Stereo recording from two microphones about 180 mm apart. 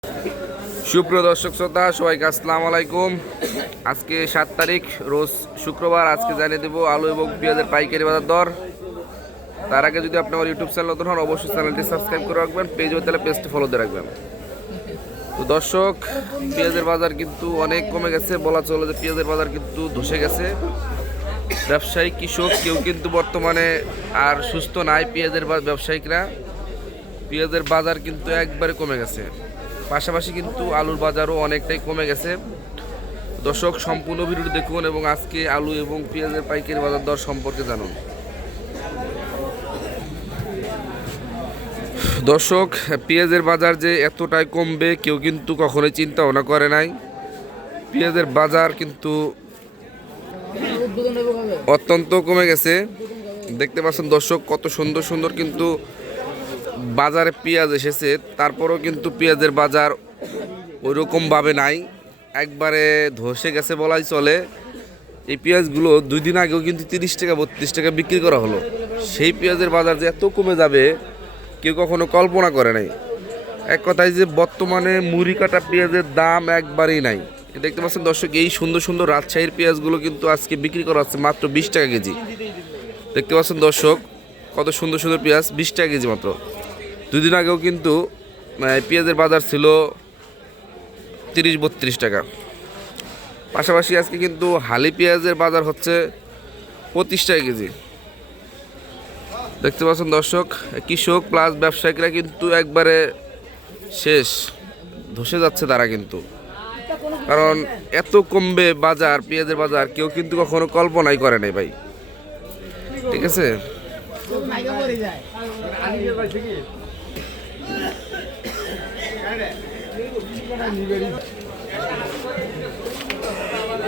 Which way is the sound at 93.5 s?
10° left (ahead or behind).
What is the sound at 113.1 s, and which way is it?
A woman's voice, centre (ahead or behind).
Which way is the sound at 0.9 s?
10° left (ahead or behind).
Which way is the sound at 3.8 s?
10° left (ahead or behind).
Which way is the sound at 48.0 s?
Centre (ahead or behind).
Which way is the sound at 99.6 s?
5° left (ahead or behind).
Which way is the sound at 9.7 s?
5° left (ahead or behind).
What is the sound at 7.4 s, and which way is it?
A man's voice, 10° left (ahead or behind).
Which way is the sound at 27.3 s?
Centre (ahead or behind).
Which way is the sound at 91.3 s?
Centre (ahead or behind).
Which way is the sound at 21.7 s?
5° left (ahead or behind).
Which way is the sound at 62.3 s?
Centre (ahead or behind).